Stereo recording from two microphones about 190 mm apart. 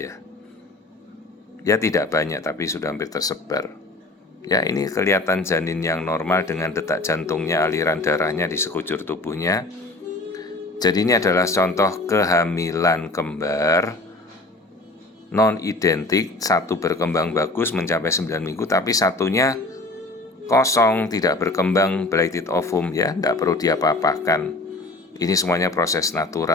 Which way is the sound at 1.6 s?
15° left (ahead or behind).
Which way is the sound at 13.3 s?
15° left (ahead or behind).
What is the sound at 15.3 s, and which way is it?
Speech, 15° left (ahead or behind).